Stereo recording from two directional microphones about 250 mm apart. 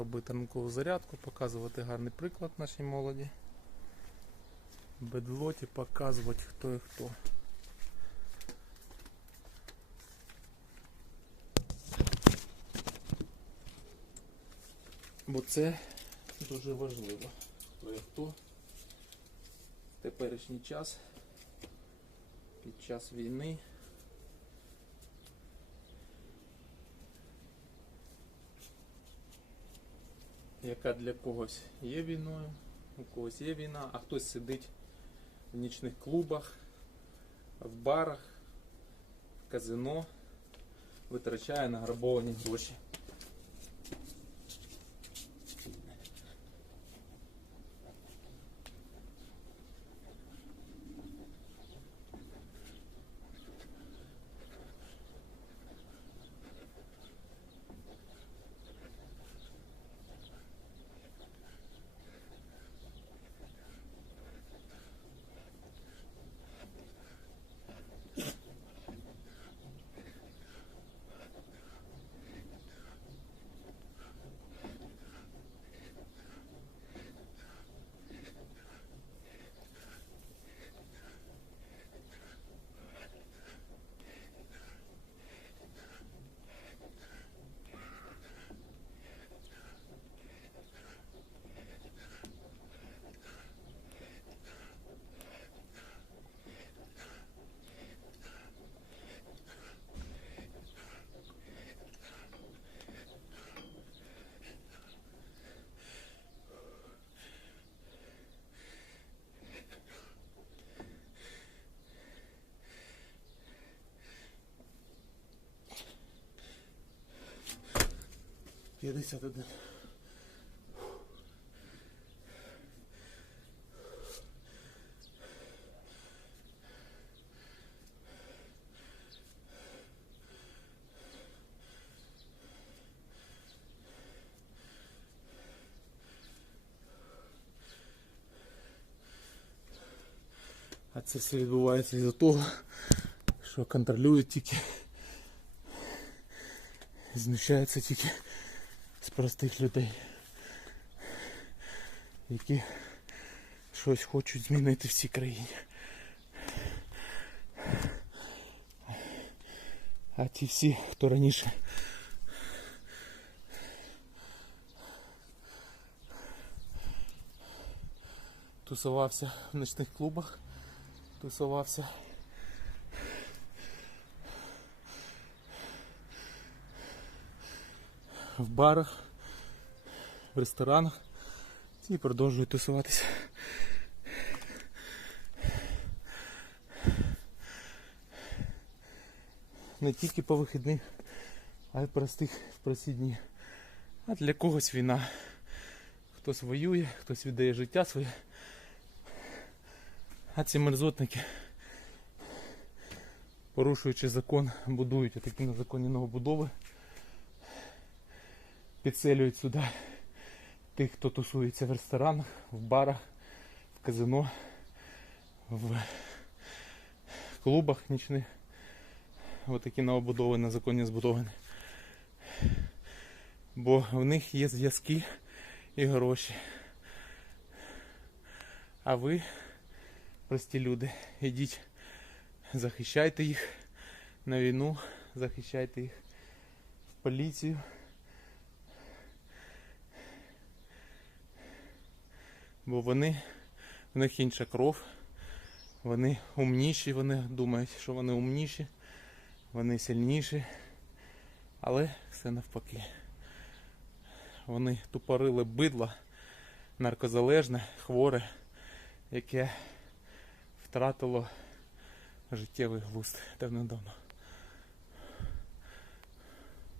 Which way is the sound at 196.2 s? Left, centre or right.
Centre.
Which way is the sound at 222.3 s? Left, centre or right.
Centre.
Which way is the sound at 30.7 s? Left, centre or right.
Centre.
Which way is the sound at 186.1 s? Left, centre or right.
Centre.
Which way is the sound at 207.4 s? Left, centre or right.
Centre.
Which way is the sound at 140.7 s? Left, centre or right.
Centre.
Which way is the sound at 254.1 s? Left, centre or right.
Centre.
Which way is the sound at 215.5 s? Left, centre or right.
Centre.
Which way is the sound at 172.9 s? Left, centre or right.
Right.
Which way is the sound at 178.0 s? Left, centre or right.
Right.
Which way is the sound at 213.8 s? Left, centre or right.
Centre.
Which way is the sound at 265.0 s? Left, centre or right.
Centre.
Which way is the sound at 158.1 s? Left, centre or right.
Centre.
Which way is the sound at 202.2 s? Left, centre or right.
Centre.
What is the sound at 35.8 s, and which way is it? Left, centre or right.
A man's voice, centre.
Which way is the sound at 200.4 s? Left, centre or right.
Centre.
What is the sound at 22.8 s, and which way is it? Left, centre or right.
A man's voice, centre.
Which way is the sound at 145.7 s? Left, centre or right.
Centre.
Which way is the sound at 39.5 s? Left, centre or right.
Centre.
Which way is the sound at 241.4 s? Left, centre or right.
Centre.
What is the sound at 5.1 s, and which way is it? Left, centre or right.
Speech, centre.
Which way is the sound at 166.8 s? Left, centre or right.
Right.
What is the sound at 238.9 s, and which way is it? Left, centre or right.
Snort, centre.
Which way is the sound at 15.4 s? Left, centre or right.
Centre.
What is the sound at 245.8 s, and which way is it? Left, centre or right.
Speech, centre.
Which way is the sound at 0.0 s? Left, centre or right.
Centre.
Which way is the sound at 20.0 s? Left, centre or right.
Centre.